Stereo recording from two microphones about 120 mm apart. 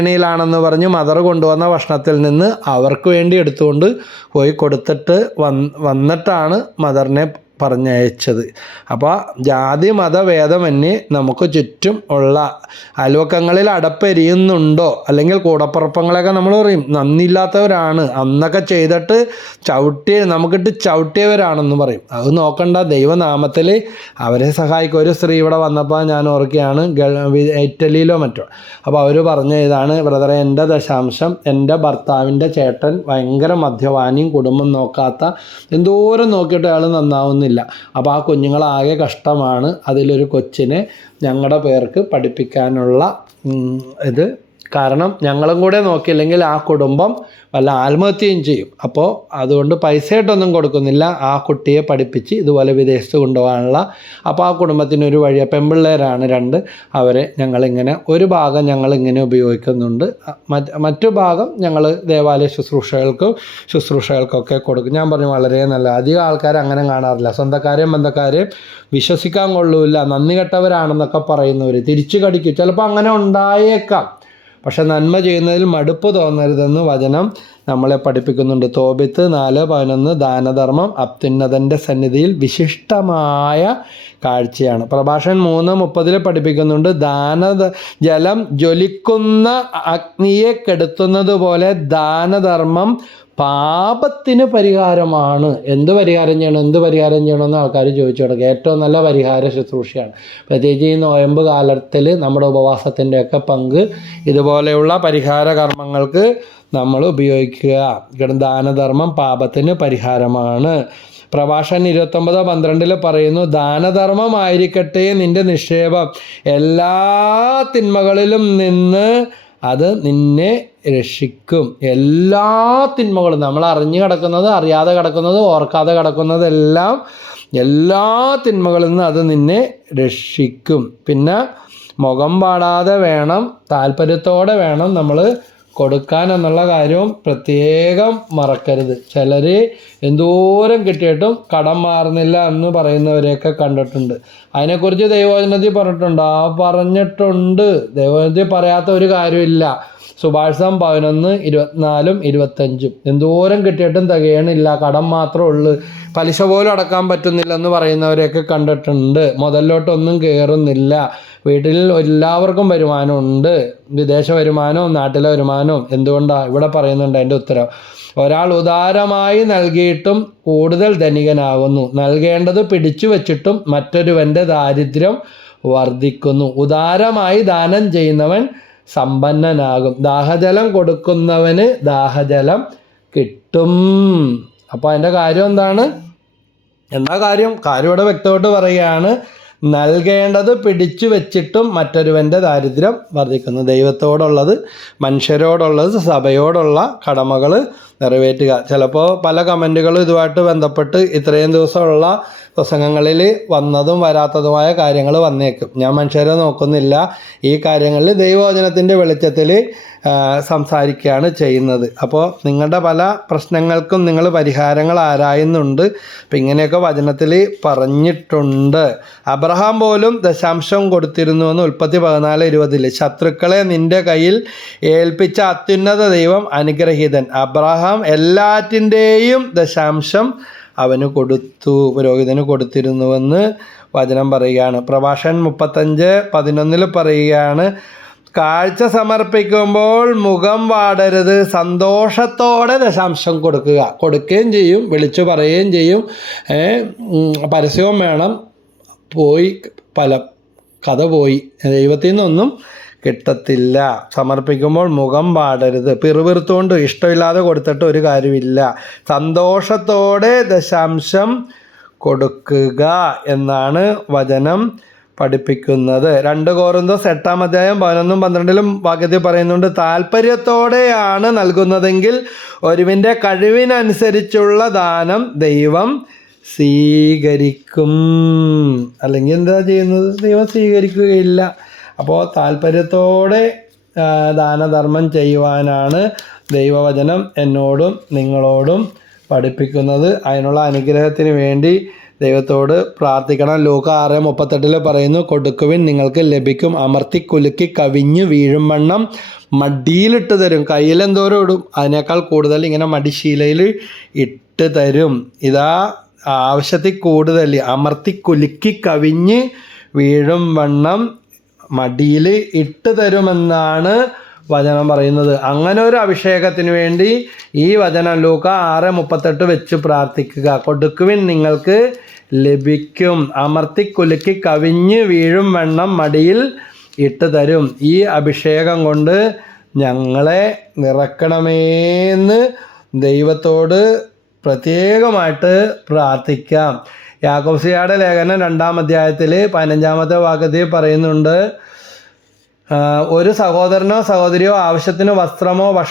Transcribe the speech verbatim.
ണിയിലാണെന്ന് പറഞ്ഞ് മദർ കൊണ്ടുവന്ന ഭക്ഷണത്തിൽ നിന്ന് അവർക്ക് വേണ്ടി എടുത്തുകൊണ്ട് പോയി കൊടുത്തിട്ട് വന്ന് വന്നിട്ടാണ് മദറിനെ പറഞ്ഞയച്ചത്. അപ്പോൾ ജാതി മതഭേദമന്യേ നമുക്ക് ചുറ്റും ഉള്ള അയൽവക്കങ്ങളിൽ അടപ്പെരിയുന്നുണ്ടോ, അല്ലെങ്കിൽ കൂടപ്പുറപ്പങ്ങളൊക്കെ നമ്മൾ പറയും നന്ദിയില്ലാത്തവരാണ്, അന്നൊക്കെ ചെയ്തിട്ട് ചവിട്ടി നമുക്കിട്ട് ചവിട്ടിയവരാണെന്ന് പറയും. അത് നോക്കണ്ട, ദൈവനാമത്തിൽ അവരെ സഹായിക്കും. ഒരു സ്ത്രീ ഇവിടെ വന്നപ്പോൾ ഞാൻ ഓർക്കുകയാണ്, ഇറ്റലിയിലോ മറ്റോ, അപ്പോൾ അവർ പറഞ്ഞ ഇതാണ്, ബ്രദറെ എൻ്റെ ദശാംശം എൻ്റെ ഭർത്താവിൻ്റെ ചേട്ടൻ ഭയങ്കര മദ്യപാനിയും കുടുംബം നോക്കാത്ത, എന്തോരം നോക്കിയിട്ട് അയാൾ നന്നാവുന്നില്ല. അപ്പോൾ ആ കുഞ്ഞുങ്ങളാകെ കഷ്ടമാണ്. അതിലൊരു കൊച്ചിനെ ഞങ്ങളുടെ പേർക്ക് പഠിപ്പിക്കാനുള്ള ഇത് കാരണം ഞങ്ങളും കൂടെ നോക്കിയില്ലെങ്കിൽ ആ കുടുംബം വല്ല ആത്മഹത്യയും ചെയ്യും. അപ്പോൾ അതുകൊണ്ട് പൈസയായിട്ടൊന്നും കൊടുക്കുന്നില്ല, ആ കുട്ടിയെ പഠിപ്പിച്ച് ഇതുപോലെ വിദേശത്ത് കൊണ്ടുപോകാനുള്ള. അപ്പോൾ ആ കുടുംബത്തിനൊരു വഴി, പെൺപിള്ളേരാണ് രണ്ട്, അവരെ ഞങ്ങളിങ്ങനെ ഒരു ഭാഗം ഞങ്ങളിങ്ങനെ ഉപയോഗിക്കുന്നുണ്ട്, മറ്റ് മറ്റു ഭാഗം ഞങ്ങൾ ദേവാലയ ശുശ്രൂഷകൾക്കും ശുശ്രൂഷകൾക്കൊക്കെ കൊടുക്കും. ഞാൻ പറഞ്ഞു വളരെ നല്ല, അധികം ആൾക്കാർ അങ്ങനെ കാണാറില്ല. സ്വന്തക്കാരെയും ബന്ധക്കാരെയും വിശ്വസിക്കാൻ കൊള്ളൂല്ല, നന്ദി കെട്ടവരാണെന്നൊക്കെ പറയുന്നവർ തിരിച്ചു കടിക്കും. ചിലപ്പോൾ അങ്ങനെ ഉണ്ടായേക്കാം. പക്ഷെ നന്മ ചെയ്യുന്നതിൽ മടുപ്പ് തോന്നരുതെന്ന് വചനം നമ്മളെ പഠിപ്പിക്കുന്നുണ്ട്. തോബിത്ത് നാല് പതിനൊന്ന് ദാനധർമ്മം അത്യുന്നതൻ്റെ സന്നിധിയിൽ വിശിഷ്ടമായ കാഴ്ചയാണ്. പ്രഭാഷകൻ മൂന്ന് മുപ്പതിൽ പഠിപ്പിക്കുന്നുണ്ട്, ദാന ജലം ജ്വലിക്കുന്ന അഗ്നിയെ കെടുത്തുന്നത് പോലെ ദാനധർമ്മം പാപത്തിന് പരിഹാരമാണ്. എന്ത് പരിഹാരം ചെയ്യണം എന്ത് പരിഹാരം ചെയ്യണമെന്ന് ആൾക്കാർ ചോദിച്ചു തുടങ്ങി. ഏറ്റവും നല്ല പരിഹാര ശുശ്രൂഷയാണ്. പ്രത്യേകിച്ച് ഈ നോയമ്പ് കാലത്തിൽ നമ്മുടെ ഉപവാസത്തിൻ്റെയൊക്കെ പങ്ക് ഇതുപോലെയുള്ള പരിഹാര കർമ്മങ്ങൾക്ക് നമ്മൾ ഉപയോഗിക്കുക. ദാനധർമ്മം പാപത്തിന് പരിഹാരമാണ്. പ്രഭാഷകൻ ഇരുപത്തൊമ്പത് പന്ത്രണ്ടിൽ പറയുന്നു, ദാനധർമ്മമായിരിക്കട്ടെ നിൻ്റെ നിക്ഷേപം, എല്ലാ തിന്മകളിലും നിന്ന് അത് നിന്നെ രക്ഷിക്കും. എല്ലാ തിന്മകളും, നമ്മൾ അറിഞ്ഞു കിടക്കുന്നത് അറിയാതെ കിടക്കുന്നത് ഓർക്കാതെ കിടക്കുന്നതെല്ലാം, എല്ലാ തിന്മകളിൽ നിന്ന് അത് നിന്നെ രക്ഷിക്കും. പിന്നെ മുഖം പാടാതെ വേണം, താല്പര്യത്തോടെ വേണം നമ്മൾ കൊടുക്കാൻ എന്നുള്ള കാര്യവും പ്രത്യേകം മറക്കരുത്. ചിലർ എന്തോരം കിട്ടിയിട്ടും കടം മാറുന്നില്ല എന്ന് പറയുന്നവരെയൊക്കെ കണ്ടിട്ടുണ്ട്. അതിനെക്കുറിച്ച് ദൈവവചനത്തിൽ പറഞ്ഞിട്ടുണ്ട് ആ പറഞ്ഞിട്ടുണ്ട് ദൈവവചനത്തിൽ പറയാത്ത ഒരു കാര്യമില്ല. സുഭാഷിതം പതിനൊന്ന് ഇരുപത്തിനാലും ഇരുപത്തഞ്ചും എന്തോരം കിട്ടിയിട്ടും തികയണില്ല, കടം മാത്രമേ ഉള്ളൂ, പലിശ പോലും അടക്കാൻ പറ്റുന്നില്ലെന്ന് പറയുന്നവരെയൊക്കെ കണ്ടിട്ടുണ്ട്. മുതലിലോട്ടൊന്നും കയറുന്നില്ല, വീട്ടിൽ എല്ലാവർക്കും വരുമാനമുണ്ട്, വിദേശ വരുമാനവും നാട്ടിലെ വരുമാനവും. എന്തുകൊണ്ടാണ്? ഇവിടെ പറയുന്നുണ്ട് അതിൻ്റെ ഉത്തരം. ഒരാൾ ഉദാരമായി നൽകിയിട്ടും കൂടുതൽ ധനികനാകുന്നു, നൽകേണ്ടത് പിടിച്ചു വച്ചിട്ടും മറ്റൊരുവൻ്റെ ദാരിദ്ര്യം വർദ്ധിക്കുന്നു. ഉദാരമായി ദാനം ചെയ്യുന്നവൻ സമ്പന്നനാകും, ദാഹജലം കൊടുക്കുന്നവന് ദാഹജലം കിട്ടും. അപ്പോൾ അതിൻ്റെ കാര്യം എന്താണ്? എന്താ കാര്യം? കാര്യം ഇവിടെ വ്യക്തമായിട്ട് പറയുകയാണ്, നൽകേണ്ടത് പിടിച്ചു വെച്ചിട്ടും മറ്റൊരുവൻ്റെ ദാരിദ്ര്യം വർദ്ധിക്കുന്നു. ദൈവത്തോടുള്ളത്, മനുഷ്യരോടുള്ളത്, സഭയോടുള്ള കടമകൾ നിറവേറ്റുക. ചിലപ്പോൾ പല കമൻറ്റുകളും ഇതുമായിട്ട് ബന്ധപ്പെട്ട് ഇത്രയും ദിവസമുള്ള പ്രസംഗങ്ങളിൽ വന്നതും വരാത്തതുമായ കാര്യങ്ങൾ വന്നേക്കും. ഞാൻ മനുഷ്യരെ നോക്കുന്നില്ല, ഈ കാര്യങ്ങളിൽ ദൈവവചനത്തിൻ്റെ വെളിച്ചത്തിൽ സംസാരിക്കുകയാണ് ചെയ്യുന്നത്. അപ്പോൾ നിങ്ങളുടെ പല പ്രശ്നങ്ങൾക്കും നിങ്ങൾ പരിഹാരങ്ങൾ ആരായുന്നുണ്ട്. അപ്പം ഇങ്ങനെയൊക്കെ വചനത്തിൽ പറഞ്ഞിട്ടുണ്ട്. അബ്രഹാം പോലും ദശാംശം കൊടുത്തിരുന്നു എന്ന് ഉൽപ്പത്തി പതിനാല് ഇരുപതിൽ. ശത്രുക്കളെ നിൻ്റെ കയ്യിൽ ഏൽപ്പിച്ച അത്യുന്നത ദൈവം അനുഗ്രഹീതൻ. അബ്രഹാം എല്ലാറ്റിൻ്റെയും ദശാംശം അവന് കൊടുത്തു, പുരോഹിതന് കൊടുത്തിരുന്നുവെന്ന് വചനം പറയുകയാണ്. പ്രഭാഷകൻ മുപ്പത്തഞ്ച് പതിനൊന്നിൽ പറയുകയാണ്, കാഴ്ച സമർപ്പിക്കുമ്പോൾ മുഖം വാടരുത്, സന്തോഷത്തോടെ ദശാംശം കൊടുക്കുക. കൊടുക്കുകയും ചെയ്യും, വിളിച്ചു പറയുകയും ചെയ്യും, പരസ്യവും വേണം. പോയി ഫലം, കഥ പോയി, ദൈവത്തിൽ നിന്നൊന്നും കിട്ടത്തില്ല. സമർപ്പിക്കുമ്പോൾ മുഖം വാടരുത്, പിറുപിറുത്തുകൊണ്ട് ഇഷ്ടമില്ലാതെ കൊടുത്തിട്ട് ഒരു കാര്യമില്ല. സന്തോഷത്തോടെ ദശാംശം കൊടുക്കുക എന്നാണ് വചനം പഠിപ്പിക്കുന്നത്. രണ്ട് കൊരിന്ത്യർ എട്ടാം അധ്യായം പതിനൊന്നും പന്ത്രണ്ടിലും വാക്യത്തിൽ പറയുന്നുണ്ട്, താല്പര്യത്തോടെയാണ് നൽകുന്നതെങ്കിൽ ഒരുവൻ്റെ കഴിവിനനുസരിച്ചുള്ള ദാനം ദൈവം സ്വീകരിക്കും. അല്ലെങ്കിൽ എന്താ ചെയ്യുന്നത്? ദൈവം സ്വീകരിക്കുകയില്ല. അപ്പോൾ താല്പര്യത്തോടെ ദാനധർമ്മം ചെയ്യുവാനാണ് ദൈവവചനം എന്നോടും നിങ്ങളോടും പഠിപ്പിക്കുന്നത്. അതിനുള്ള അനുഗ്രഹത്തിന് വേണ്ടി ദൈവത്തോട് പ്രാർത്ഥിക്കണം. ലൂക്ക ആറ് മുപ്പത്തെട്ടിൽ പറയുന്നു, കൊടുക്കുവിൻ നിങ്ങൾക്ക് ലഭിക്കും, അമർത്തി കുലുക്കി കവിഞ്ഞ് വീഴും വണ്ണം മടിയിലിട്ട് തരും. കയ്യിലെന്തോരം ഇടും, അതിനേക്കാൾ കൂടുതൽ ഇങ്ങനെ മടിശീലയിൽ ഇട്ട് തരും. ഇതാ ആവശ്യത്തിൽ കൂടുതൽ അമർത്തി കുലുക്കി കവിഞ്ഞ് വീഴും വണ്ണം മടിയിൽ ഇട്ട് തരുമെന്നാണ് വചനം പറയുന്നത്. അങ്ങനെ ഒരു അഭിഷേകത്തിന് വേണ്ടി ഈ വചനം ലൂക്ക ആറ് മുപ്പത്തെട്ട് വെച്ച് പ്രാർത്ഥിക്കുക. കൊടുക്കുവിൻ നിങ്ങൾക്ക് ലഭിക്കും, അമർത്തി കുലുക്കി കവിഞ്ഞ് വീഴും വണ്ണം മടിയിൽ ഇട്ട് തരും. ഈ അഭിഷേകം കൊണ്ട് ഞങ്ങളെ നിറക്കണമേന്ന് ദൈവത്തോട് പ്രത്യേകമായിട്ട് പ്രാർത്ഥിക്കാം. യാക്കോബ്യരുടെ ലേഖനം രണ്ടാം അധ്യായത്തിൽ പതിനഞ്ചാമത്തെ വാക്യത്തിൽ പറയുന്നുണ്ട്, ഒരു സഹോദരനോ സഹോദരിയോ ആവശ്യത്തിന് വസ്ത്രമോ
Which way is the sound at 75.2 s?
75° left (ahead or behind).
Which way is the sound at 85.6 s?
25° left (ahead or behind).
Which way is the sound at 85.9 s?
40° left (ahead or behind).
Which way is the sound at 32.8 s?
20° left (ahead or behind).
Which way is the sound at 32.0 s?
30° left (ahead or behind).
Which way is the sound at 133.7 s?
35° left (ahead or behind).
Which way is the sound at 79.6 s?
55° left (ahead or behind).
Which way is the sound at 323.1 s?
10° left (ahead or behind).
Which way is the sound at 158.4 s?
40° left (ahead or behind).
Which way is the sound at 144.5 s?
60° left (ahead or behind).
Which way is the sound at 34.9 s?
50° left (ahead or behind).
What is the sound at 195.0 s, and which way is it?
Speech, 10° left (ahead or behind).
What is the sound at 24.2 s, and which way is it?
A man's voice, 30° left (ahead or behind).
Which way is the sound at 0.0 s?
20° right (ahead or behind).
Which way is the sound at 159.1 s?
50° left (ahead or behind).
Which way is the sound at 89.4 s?
40° left (ahead or behind).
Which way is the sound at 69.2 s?
60° left (ahead or behind).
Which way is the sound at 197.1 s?
15° left (ahead or behind).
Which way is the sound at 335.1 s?
20° left (ahead or behind).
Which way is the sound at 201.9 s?
20° right (ahead or behind).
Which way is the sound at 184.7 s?
35° left (ahead or behind).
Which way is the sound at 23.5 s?
50° right (ahead or behind).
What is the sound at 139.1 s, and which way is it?
Speech, 45° left (ahead or behind).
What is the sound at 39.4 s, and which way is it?
Speech, 30° left (ahead or behind).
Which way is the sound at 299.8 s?
25° right (ahead or behind).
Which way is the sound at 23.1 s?
30° right (ahead or behind).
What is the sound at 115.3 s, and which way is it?
Speech, 50° left (ahead or behind).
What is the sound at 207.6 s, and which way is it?
Speech, 25° right (ahead or behind).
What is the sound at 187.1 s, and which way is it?
Speech, 25° left (ahead or behind).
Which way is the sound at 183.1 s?
25° left (ahead or behind).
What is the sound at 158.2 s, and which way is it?
A man's voice, 25° left (ahead or behind).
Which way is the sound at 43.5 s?
30° right (ahead or behind).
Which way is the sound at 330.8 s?
40° left (ahead or behind).